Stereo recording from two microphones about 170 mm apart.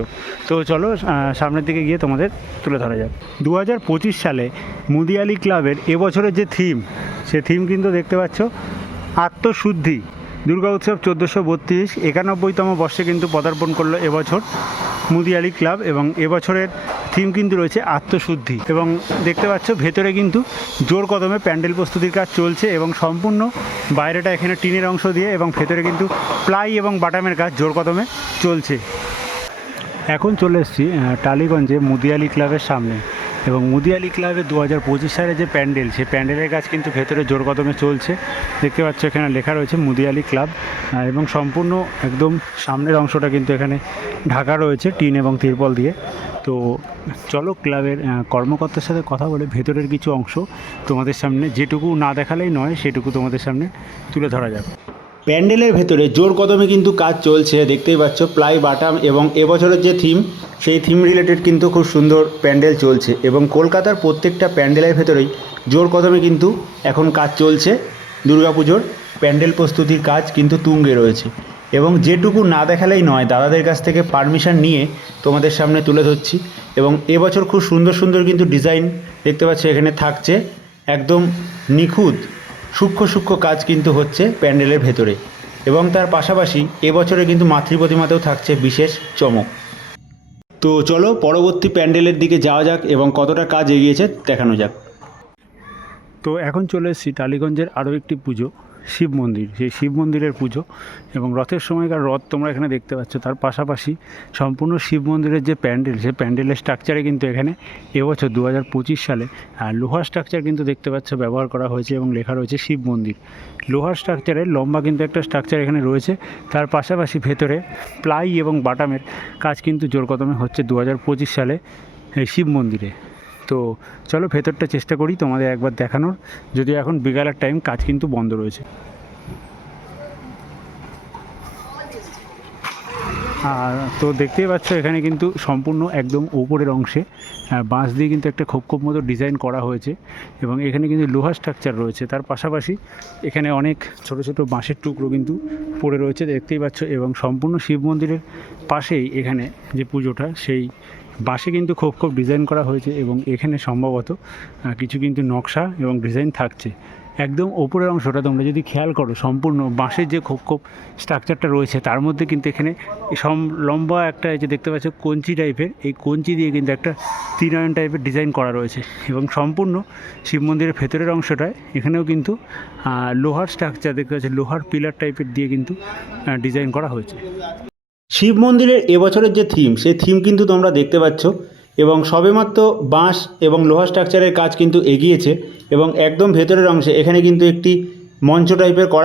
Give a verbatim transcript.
তো চলো সামনের দিকে গিয়ে তোমাদের তুলে ধরা যাক। দু হাজার পঁচিশ সালে মুদিয়ালি ক্লাবের এবছরের যে থিম, সে থিম কিন্তু দেখতে পাচ্ছ আত্মশুদ্ধি। দুর্গা উৎসব চোদ্দোশো বত্রিশ একানব্বইতম বর্ষে কিন্তু পদার্পণ করলো এবছর মুদিয়ালি ক্লাব, এবং এবছরের থিম কিন্তু রয়েছে আত্মশুদ্ধি। এবং দেখতে পাচ্ছ ভেতরে কিন্তু জোর কদমে প্যান্ডেল প্রস্তুতির কাজ চলছে, এবং সম্পূর্ণ বাইরেটা এখানে টিনের অংশ দিয়ে এবং ভেতরে কিন্তু প্লাই এবং বাটামের কাজ জোর কদমে চলছে। এখন চলে এসেছি টালিগঞ্জে মুদিয়ালি ক্লাবের সামনে, এবং মুদিয়ালি ক্লাবে দু হাজার পঁচিশ সালে যে প্যান্ডেল, সেই প্যান্ডেলের কাজ কিন্তু ভেতরে জোর কদমে চলছে। দেখতে পাচ্ছ এখানে লেখা রয়েছে মুদিয়ালি ক্লাব, এবং সম্পূর্ণ একদম সামনের অংশটা কিন্তু এখানে ঢাকা রয়েছে টিন এবং তিরপল দিয়ে। তো চলো ক্লাবের কর্মকর্তার সাথে কথা বলে ভেতরের কিছু অংশ তোমাদের সামনে, যেটুকু না দেখালেই নয় সেটুকু তোমাদের সামনে তুলে ধরা যাবে। প্যান্ডেলের ভেতরে জোর কদমে কিন্তু কাজ চলছে, দেখতেই পাচ্ছ প্লাই বাটাম, এবং এবছরের যে থিম সেই থিম রিলেটেড কিন্তু খুব সুন্দর প্যান্ডেল চলছে, এবং কলকাতার প্রত্যেকটা প্যান্ডেলের ভেতরেই জোর কদমে কিন্তু এখন কাজ চলছে। দুর্গাপুজোর প্যান্ডেল প্রস্তুতির কাজ কিন্তু তুঙ্গে রয়েছে, এবং যেটুকু না দেখালেই নয় দাদাদের কাছ থেকে পারমিশন নিয়ে তোমাদের সামনে তুলে ধরছি। এবং এবছর খুব সুন্দর সুন্দর কিন্তু ডিজাইন দেখতে পাচ্ছ এখানে থাকছে, একদম নিখুঁত সূক্ষ্ম সূক্ষ্ম কাজ কিন্তু হচ্ছে প্যান্ডেলের ভেতরে, এবং তার পাশাপাশি এবছরে কিন্তু মাতৃ প্রতিমাতেও থাকছে বিশেষ চমক। তো চলো পরবর্তী প্যান্ডেলের দিকে যাওয়া যাক এবং কতটা কাজ এগিয়েছে দেখানো যাক। তো এখন চলে এসেছি টালিগঞ্জের আরও একটি পুজো, শিব মন্দির। সেই শিব মন্দিরের পুজো এবং রথের সময়কার রথ তোমরা এখানে দেখতে পাচ্ছ, তার পাশাপাশি সম্পূর্ণ শিব মন্দিরের যে প্যান্ডেল, সেই প্যান্ডেলের স্ট্রাকচারে কিন্তু এখানে এবছর দু হাজার পঁচিশ সালে লোহার স্ট্রাকচার কিন্তু দেখতে পাচ্ছ ব্যবহার করা হয়েছে, এবং লেখা রয়েছে শিব মন্দির। লোহার স্ট্রাকচারের লম্বা কিন্তু একটা স্ট্রাকচার এখানে রয়েছে, তার পাশাপাশি ভেতরে প্লাই এবং বাটামের কাজ কিন্তু জোর কদমে হচ্ছে দু হাজার পঁচিশ সালে শিব মন্দিরে। তো চলো ভেতরটা চেষ্টা করি তোমাদের একবার দেখানোর, যদিও এখন বিকালের টাইম, কাজ কিন্তু বন্ধ রয়েছে। আর তো দেখতেই পাচ্ছ এখানে কিন্তু সম্পূর্ণ একদম ওপরের অংশে বাঁশ দিয়ে কিন্তু একটা খোপ খোপ মতো ডিজাইন করা হয়েছে, এবং এখানে কিন্তু লোহার স্ট্রাকচার রয়েছে, তার পাশাপাশি এখানে অনেক ছোট ছোট বাঁশের টুকরো কিন্তু পড়ে রয়েছে দেখতেই পাচ্ছ। এবং সম্পূর্ণ শিব মন্দিরের পাশেই এখানে যে পুজোটা, সেই বাঁশে কিন্তু খোপ খোপ ডিজাইন করা হয়েছে, এবং এখানে সম্ভবত কিছু কিন্তু নকশা এবং ডিজাইন থাকছে। একদম ওপরের অংশটা তোমরা যদি খেয়াল করো, সম্পূর্ণ বাঁশের যে খোপ খোপ স্ট্রাকচারটা রয়েছে, তার মধ্যে কিন্তু এখানে সম লম্বা একটা যে দেখতে পাচ্ছ কঞ্চি টাইপের, এই কঞ্চি দিয়ে কিন্তু একটা ত্রিনয়ন টাইপের ডিজাইন করা রয়েছে, এবং সম্পূর্ণ শিব মন্দিরের ভেতরের অংশটায় এখানেও কিন্তু লোহার স্ট্রাকচার দেখতে পাচ্ছ, লোহার পিলার টাইপের দিয়ে কিন্তু ডিজাইন করা হয়েছে। শিব মন্দিরের এবছরের যে থিম, সেই থিম কিন্তু তোমরা দেখতে পাচ্ছ, এবং সবেমাত্র বাঁশ এবং লোহা স্ট্রাকচারের কাজ কিন্তু এগিয়েছে, এবং একদম ভেতরের অংশে এখানে কিন্তু একটি মঞ্চ টাইপের করা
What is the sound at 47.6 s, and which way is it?
Speech, centre (ahead or behind).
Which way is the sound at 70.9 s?
25° right (ahead or behind).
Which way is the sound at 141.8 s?
10° left (ahead or behind).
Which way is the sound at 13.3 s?
Centre (ahead or behind).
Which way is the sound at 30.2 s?
15° right (ahead or behind).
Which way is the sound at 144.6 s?
Centre (ahead or behind).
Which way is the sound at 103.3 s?
10° left (ahead or behind).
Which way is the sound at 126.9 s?
10° left (ahead or behind).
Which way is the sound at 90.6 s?
50° right (ahead or behind).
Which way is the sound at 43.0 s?
10° right (ahead or behind).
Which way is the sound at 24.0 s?
5° left (ahead or behind).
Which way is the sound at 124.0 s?
15° left (ahead or behind).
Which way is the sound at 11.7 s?
15° left (ahead or behind).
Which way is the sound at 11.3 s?
Centre (ahead or behind).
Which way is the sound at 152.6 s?
40° right (ahead or behind).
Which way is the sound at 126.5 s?
30° left (ahead or behind).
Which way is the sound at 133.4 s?
20° left (ahead or behind).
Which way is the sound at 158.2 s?
50° left (ahead or behind).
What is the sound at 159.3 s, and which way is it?
A man's voice, 25° left (ahead or behind).